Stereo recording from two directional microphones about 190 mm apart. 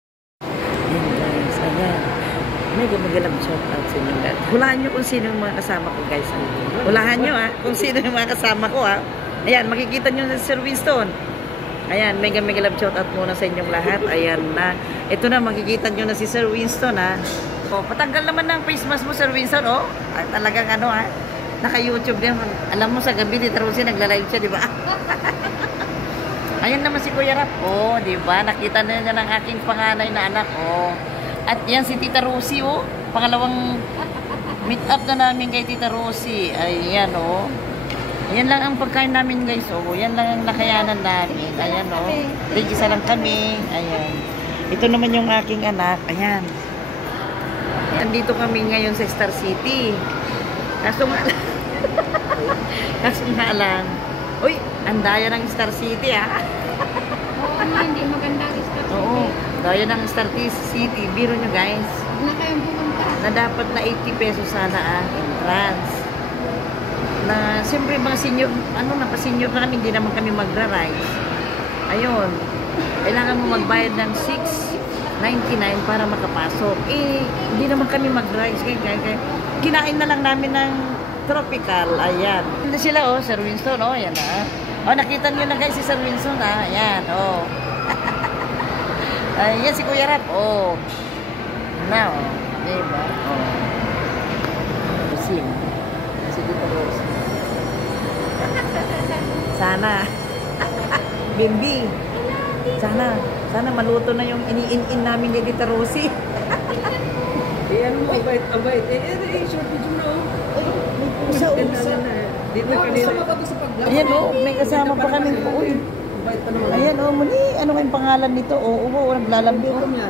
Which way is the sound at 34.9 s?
Centre (ahead or behind).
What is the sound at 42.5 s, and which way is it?
Speech, 20° right (ahead or behind).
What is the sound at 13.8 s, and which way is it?
A woman's voice, 10° right (ahead or behind).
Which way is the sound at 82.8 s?
25° right (ahead or behind).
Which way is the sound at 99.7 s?
10° right (ahead or behind).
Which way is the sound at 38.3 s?
20° right (ahead or behind).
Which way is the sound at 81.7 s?
5° right (ahead or behind).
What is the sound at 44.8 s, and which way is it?
Speech, 45° right (ahead or behind).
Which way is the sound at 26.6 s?
15° right (ahead or behind).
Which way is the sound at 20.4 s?
15° right (ahead or behind).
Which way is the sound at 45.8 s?
15° right (ahead or behind).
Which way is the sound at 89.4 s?
15° right (ahead or behind).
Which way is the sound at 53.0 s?
5° right (ahead or behind).